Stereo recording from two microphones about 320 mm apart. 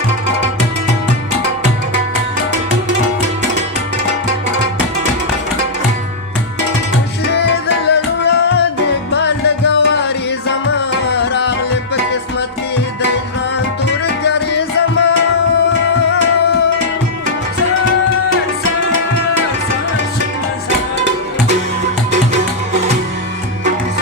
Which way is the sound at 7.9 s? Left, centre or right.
Left.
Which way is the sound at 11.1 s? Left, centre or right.
Left.